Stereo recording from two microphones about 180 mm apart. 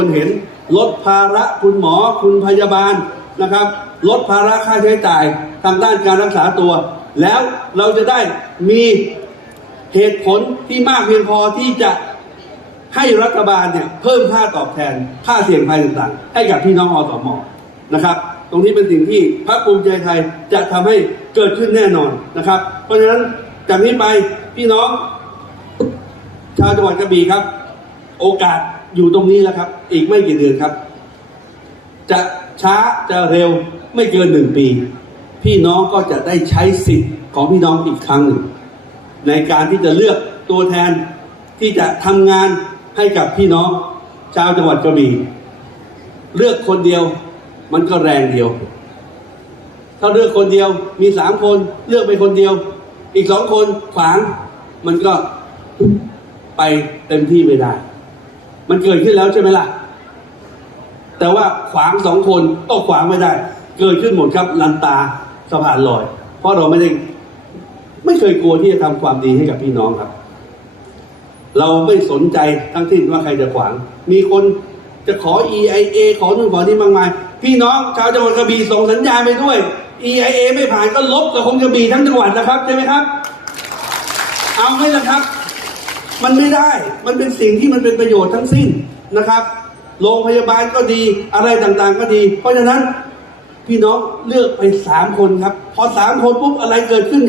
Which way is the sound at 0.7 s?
30° right (ahead or behind).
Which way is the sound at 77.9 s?
30° right (ahead or behind).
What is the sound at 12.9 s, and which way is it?
A man's voice, 30° right (ahead or behind).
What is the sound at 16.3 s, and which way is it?
A man's voice, 30° right (ahead or behind).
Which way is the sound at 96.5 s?
30° right (ahead or behind).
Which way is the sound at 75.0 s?
30° right (ahead or behind).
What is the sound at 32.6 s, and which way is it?
A man's voice, 30° right (ahead or behind).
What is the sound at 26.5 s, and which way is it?
A man's voice, 30° right (ahead or behind).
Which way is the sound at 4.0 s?
30° right (ahead or behind).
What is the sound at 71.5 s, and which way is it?
A man's voice, 30° right (ahead or behind).